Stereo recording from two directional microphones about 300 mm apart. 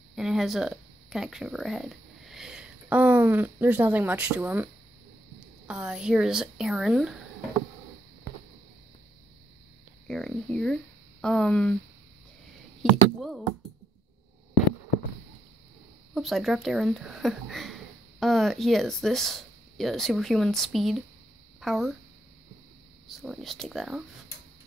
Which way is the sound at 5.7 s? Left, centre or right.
Centre.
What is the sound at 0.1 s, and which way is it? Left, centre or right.
Speech, centre.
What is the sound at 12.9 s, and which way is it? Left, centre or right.
Speech, centre.